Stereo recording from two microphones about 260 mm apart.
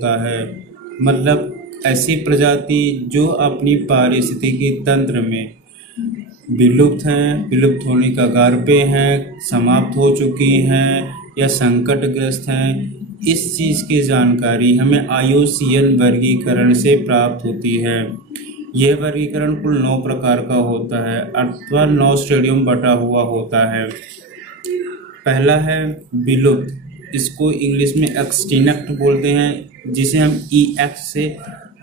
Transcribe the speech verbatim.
है, मतलब ऐसी प्रजाति जो अपनी पारिस्थितिकी तंत्र में विलुप्त हैं, विलुप्त होने का कगार पे हैं, समाप्त हो चुकी हैं या संकटग्रस्त हैं। इस चीज़ की जानकारी हमें आई यू सी एन वर्गीकरण से प्राप्त होती है। यह वर्गीकरण कुल नौ प्रकार का होता है अथवा नौ श्रेणियों में बटा हुआ होता है। पहला है विलुप्त, इसको इंग्लिश में एक्सटिंक्ट बोलते हैं, जिसे हम ई एक्स से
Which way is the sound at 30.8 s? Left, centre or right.
Right.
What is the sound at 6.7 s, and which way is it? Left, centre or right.
Speech, right.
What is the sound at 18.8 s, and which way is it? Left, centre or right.
A man's voice, right.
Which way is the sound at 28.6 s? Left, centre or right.
Right.